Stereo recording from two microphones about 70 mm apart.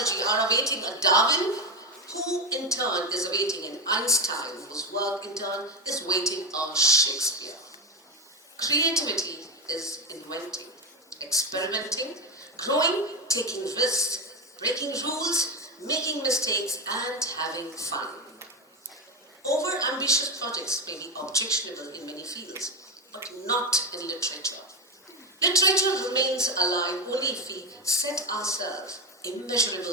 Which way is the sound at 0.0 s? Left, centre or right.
Left.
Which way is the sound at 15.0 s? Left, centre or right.
Left.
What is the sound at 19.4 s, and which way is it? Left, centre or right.
A woman's voice, left.